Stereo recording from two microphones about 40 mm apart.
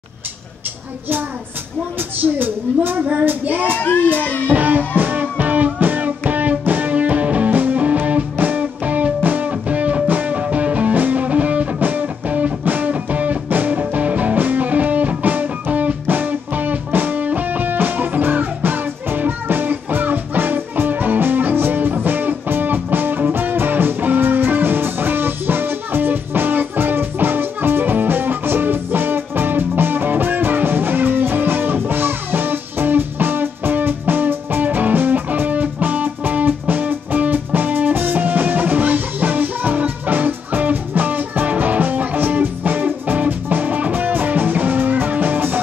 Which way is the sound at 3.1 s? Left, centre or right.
Right.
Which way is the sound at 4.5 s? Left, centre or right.
Right.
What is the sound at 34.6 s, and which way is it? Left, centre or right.
Music, right.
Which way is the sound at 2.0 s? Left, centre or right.
Right.